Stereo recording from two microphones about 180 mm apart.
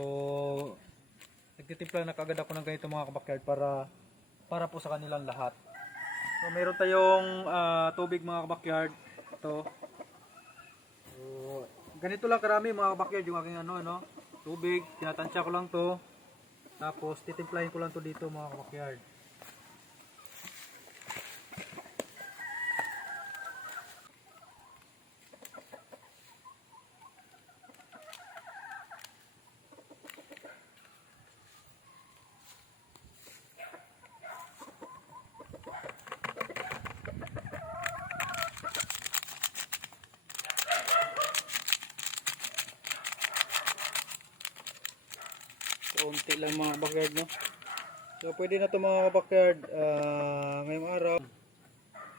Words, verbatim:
So, nagtitimpla na kagad ako ng ganito mga kabakyard para para po sa kanilang lahat. So, meron tayong uh, tubig mga kabakyard. Ito. So, ganito lang karami mga kabakyard yung aking ano, ano, tubig. Tinatansya ko lang to. Tapos, titimplahin ko lang to dito mga kabakyard. Unti lang mga kabakyard, no? So pwede na ito mga kabakyard uh, ngayong araw.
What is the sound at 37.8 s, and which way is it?
Chicken, 10° right (ahead or behind).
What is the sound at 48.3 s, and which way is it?
Speech, 55° right (ahead or behind).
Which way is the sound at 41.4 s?
15° right (ahead or behind).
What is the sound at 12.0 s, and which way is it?
Speech, centre (ahead or behind).